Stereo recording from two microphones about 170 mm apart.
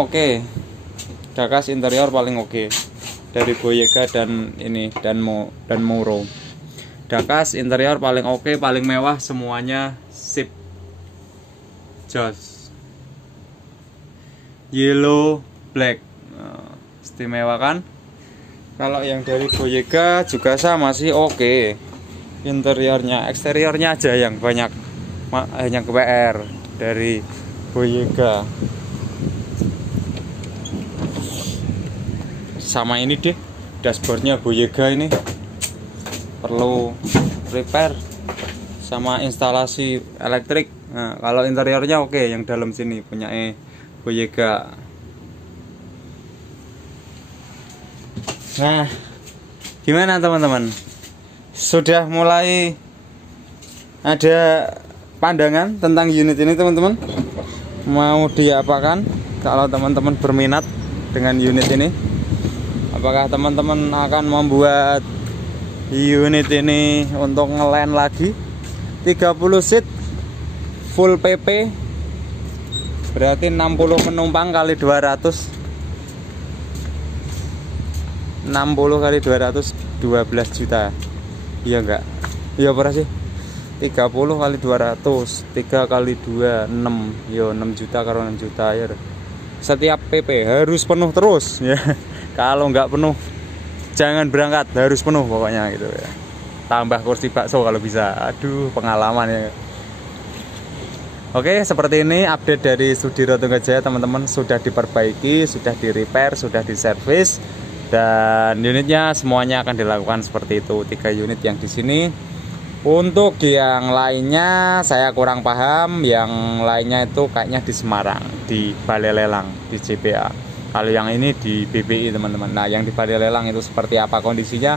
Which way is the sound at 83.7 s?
25° right (ahead or behind).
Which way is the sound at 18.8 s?
20° right (ahead or behind).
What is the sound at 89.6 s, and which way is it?
Speech, 35° right (ahead or behind).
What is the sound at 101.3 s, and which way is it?
Speech, 15° right (ahead or behind).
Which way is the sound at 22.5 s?
35° right (ahead or behind).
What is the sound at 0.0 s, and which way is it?
Speech, 20° right (ahead or behind).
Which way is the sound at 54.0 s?
20° right (ahead or behind).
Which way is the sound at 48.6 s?
45° right (ahead or behind).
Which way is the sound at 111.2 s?
25° right (ahead or behind).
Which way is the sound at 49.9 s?
20° right (ahead or behind).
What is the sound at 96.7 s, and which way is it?
Speech, 5° right (ahead or behind).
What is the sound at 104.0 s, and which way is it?
Speech, 20° right (ahead or behind).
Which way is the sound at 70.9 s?
30° right (ahead or behind).